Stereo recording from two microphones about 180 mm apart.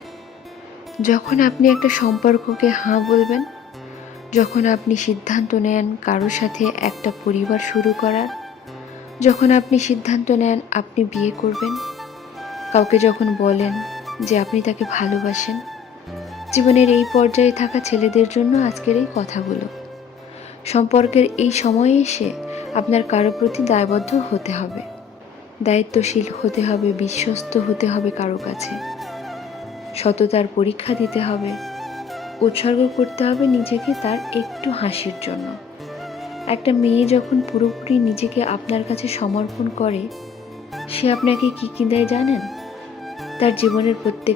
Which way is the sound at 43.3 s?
30° left (ahead or behind).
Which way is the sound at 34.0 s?
35° left (ahead or behind).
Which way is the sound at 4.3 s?
40° left (ahead or behind).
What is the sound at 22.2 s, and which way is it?
Speech, 35° left (ahead or behind).